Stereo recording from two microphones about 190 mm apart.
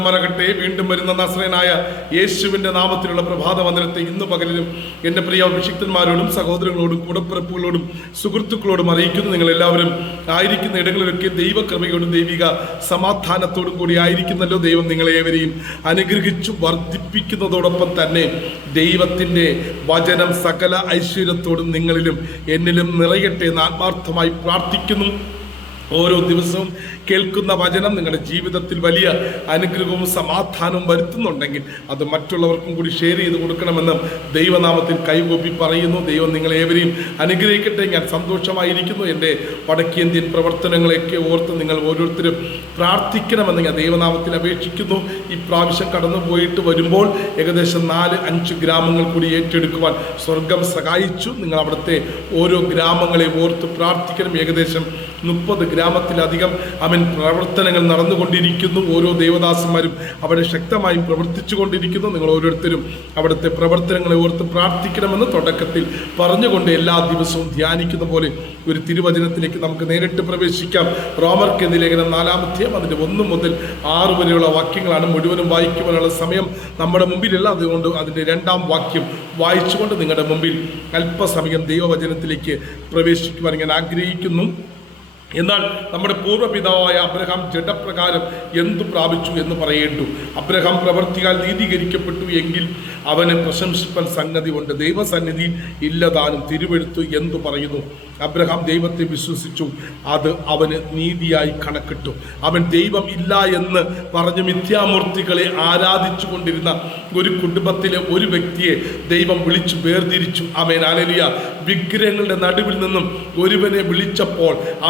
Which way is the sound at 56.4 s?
15° right (ahead or behind).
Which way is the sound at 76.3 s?
15° right (ahead or behind).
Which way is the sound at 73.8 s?
15° right (ahead or behind).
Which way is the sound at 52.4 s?
15° right (ahead or behind).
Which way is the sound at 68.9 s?
15° right (ahead or behind).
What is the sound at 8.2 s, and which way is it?
A man's voice, 15° right (ahead or behind).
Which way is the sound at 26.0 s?
15° right (ahead or behind).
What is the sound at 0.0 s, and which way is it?
A man's voice, 15° right (ahead or behind).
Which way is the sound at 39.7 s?
15° right (ahead or behind).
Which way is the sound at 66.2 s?
15° right (ahead or behind).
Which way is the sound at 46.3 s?
15° right (ahead or behind).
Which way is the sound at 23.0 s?
15° right (ahead or behind).